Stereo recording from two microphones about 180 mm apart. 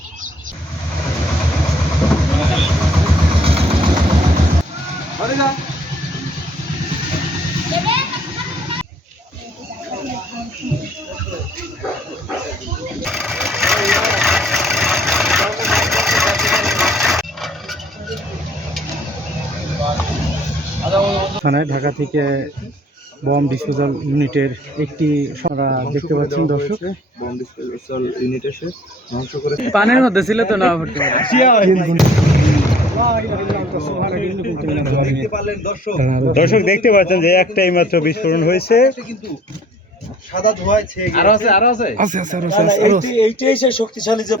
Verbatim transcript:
থানায় ঢাকা থেকে bomb disposal ইউনিটের একটি দেখতে পাচ্ছেন দর্শক, বম ডিসপোজাল ইউনিট এসে ধ্বংস করে পানির মধ্যে ছিল তো না দেখতে দর্শক দেখতে পাচ্ছেন যে একটাই মাত্র বিস্ফোরণ হয়েছে, সাদা ধোঁয়ায় ছেয়ে গেছে। আরো আছে আরো আছে আছে আছে আছে এইটাই সেই শক্তিশালী যে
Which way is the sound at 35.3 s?
50° left (ahead or behind).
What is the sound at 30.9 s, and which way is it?
Speech, 25° left (ahead or behind).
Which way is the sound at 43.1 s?
30° left (ahead or behind).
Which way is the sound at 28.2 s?
55° left (ahead or behind).